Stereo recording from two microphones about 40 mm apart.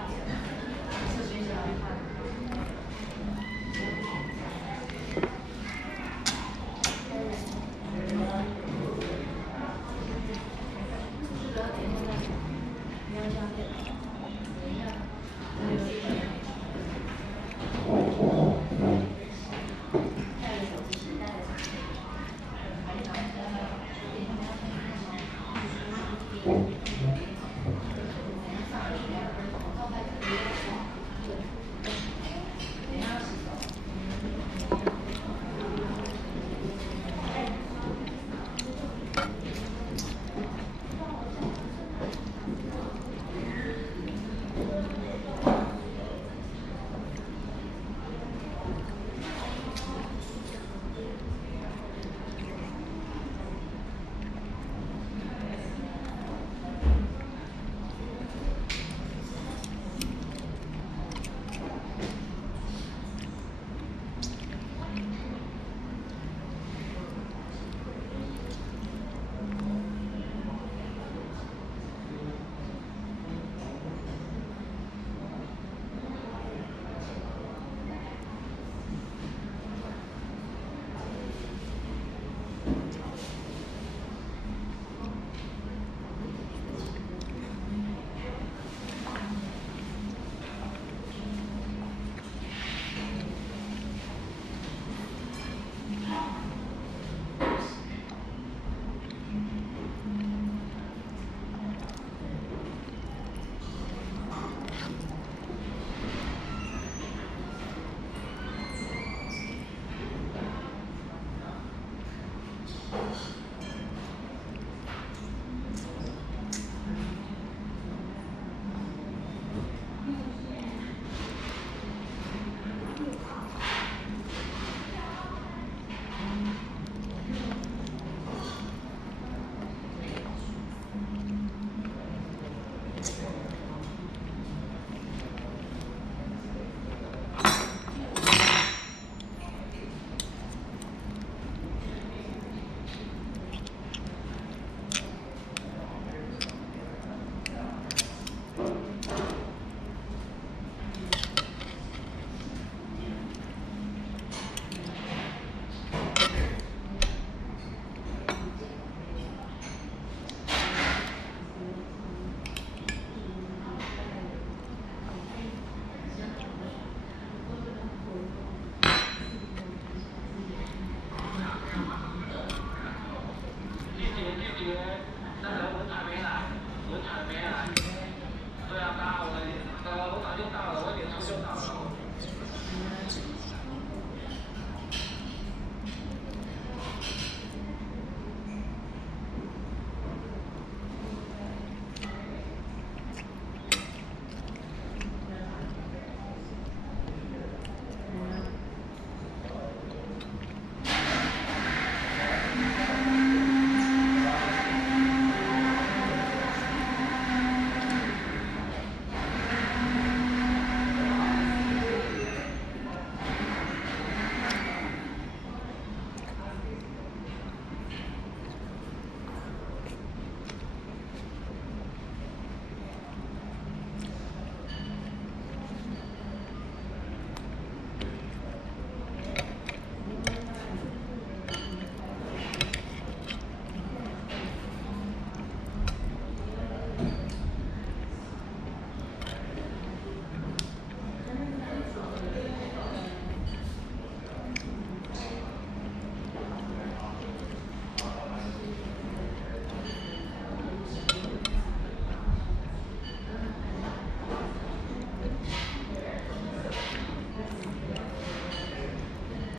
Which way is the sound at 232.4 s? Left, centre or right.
Centre.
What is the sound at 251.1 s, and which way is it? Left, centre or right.
Music, left.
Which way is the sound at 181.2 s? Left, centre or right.
Left.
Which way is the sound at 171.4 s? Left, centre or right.
Centre.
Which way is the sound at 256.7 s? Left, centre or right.
Centre.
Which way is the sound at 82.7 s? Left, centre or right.
Centre.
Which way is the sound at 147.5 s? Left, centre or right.
Left.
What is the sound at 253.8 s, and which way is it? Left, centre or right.
Train, centre.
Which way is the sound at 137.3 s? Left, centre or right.
Centre.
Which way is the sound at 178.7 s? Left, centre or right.
Centre.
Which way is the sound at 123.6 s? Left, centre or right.
Centre.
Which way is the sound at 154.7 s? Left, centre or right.
Centre.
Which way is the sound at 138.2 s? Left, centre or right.
Centre.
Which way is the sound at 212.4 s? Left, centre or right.
Centre.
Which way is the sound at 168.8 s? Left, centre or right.
Centre.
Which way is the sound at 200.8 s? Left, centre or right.
Centre.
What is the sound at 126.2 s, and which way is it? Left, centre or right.
Vehicle, centre.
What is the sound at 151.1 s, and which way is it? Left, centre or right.
Cutlery, centre.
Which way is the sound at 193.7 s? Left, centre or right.
Left.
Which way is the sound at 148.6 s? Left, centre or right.
Centre.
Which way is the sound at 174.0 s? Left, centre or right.
Centre.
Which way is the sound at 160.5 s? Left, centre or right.
Centre.